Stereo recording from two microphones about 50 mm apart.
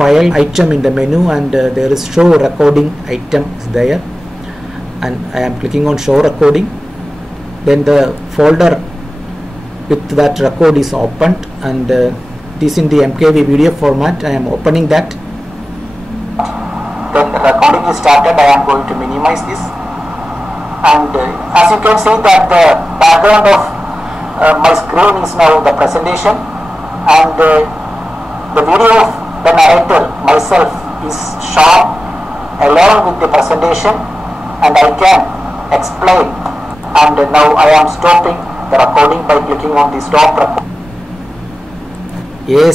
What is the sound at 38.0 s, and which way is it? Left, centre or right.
A man's voice, right.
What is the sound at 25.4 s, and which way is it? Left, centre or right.
A man's voice, centre.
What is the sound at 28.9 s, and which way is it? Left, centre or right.
A man's voice, centre.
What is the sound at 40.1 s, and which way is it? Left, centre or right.
A man's voice, centre.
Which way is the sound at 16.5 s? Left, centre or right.
Right.